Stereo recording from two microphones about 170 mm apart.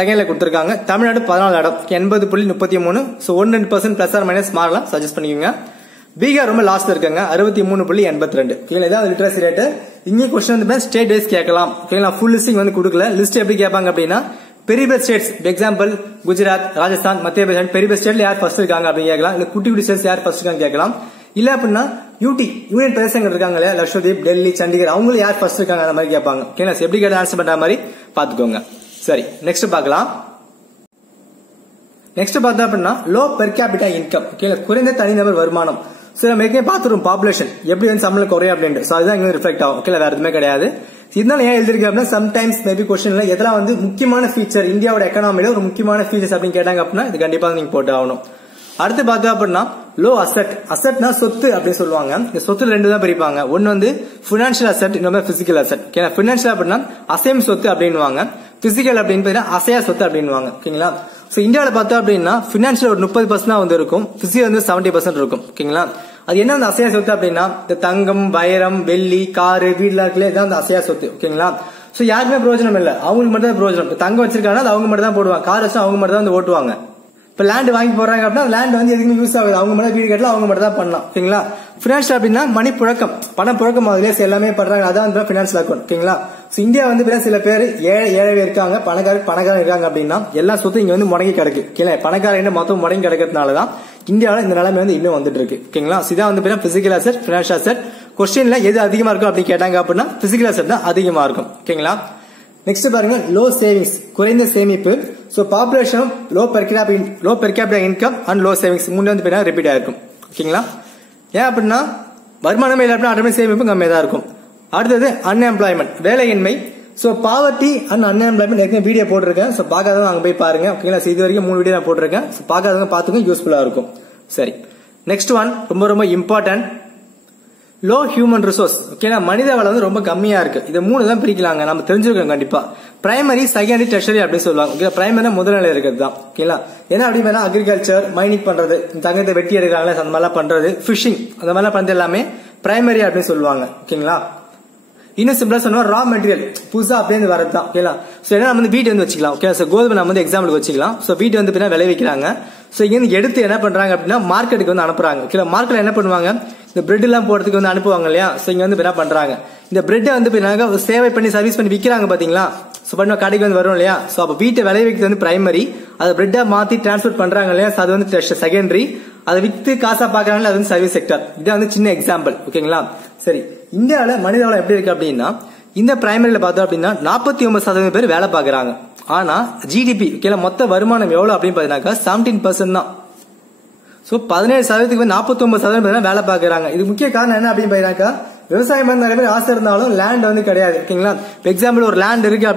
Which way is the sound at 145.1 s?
Centre (ahead or behind).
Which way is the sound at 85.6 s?
15° left (ahead or behind).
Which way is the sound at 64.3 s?
Centre (ahead or behind).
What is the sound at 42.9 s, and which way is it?
A man's voice, 20° left (ahead or behind).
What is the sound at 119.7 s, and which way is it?
A man's voice, 20° left (ahead or behind).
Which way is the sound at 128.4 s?
5° left (ahead or behind).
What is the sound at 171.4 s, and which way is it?
A man's voice, 10° left (ahead or behind).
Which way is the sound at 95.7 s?
Centre (ahead or behind).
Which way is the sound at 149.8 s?
Centre (ahead or behind).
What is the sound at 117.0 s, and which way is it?
A man's voice, 20° left (ahead or behind).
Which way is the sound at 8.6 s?
20° left (ahead or behind).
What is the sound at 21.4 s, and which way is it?
A man's voice, 10° left (ahead or behind).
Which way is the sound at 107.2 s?
10° left (ahead or behind).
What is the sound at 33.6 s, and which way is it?
A man's voice, 35° left (ahead or behind).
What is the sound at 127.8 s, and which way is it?
A man's voice, 10° left (ahead or behind).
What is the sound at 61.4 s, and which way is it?
A man's voice, centre (ahead or behind).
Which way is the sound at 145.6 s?
10° left (ahead or behind).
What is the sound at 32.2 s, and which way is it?
A man's voice, 10° left (ahead or behind).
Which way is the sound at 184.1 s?
Centre (ahead or behind).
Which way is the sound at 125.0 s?
5° right (ahead or behind).